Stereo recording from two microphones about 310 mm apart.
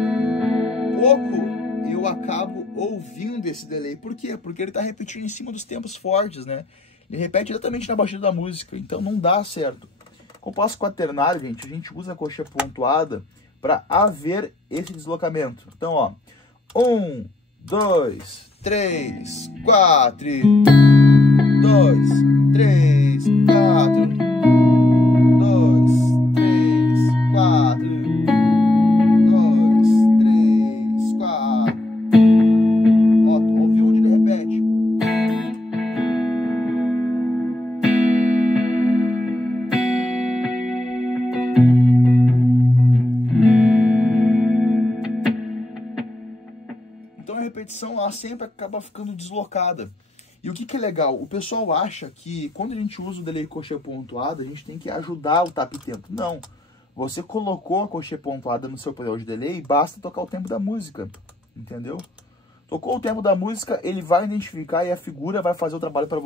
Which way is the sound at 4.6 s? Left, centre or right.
Left.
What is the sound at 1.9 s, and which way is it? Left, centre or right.
Music, left.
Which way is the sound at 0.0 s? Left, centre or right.
Centre.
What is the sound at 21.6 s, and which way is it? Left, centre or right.
Speech, left.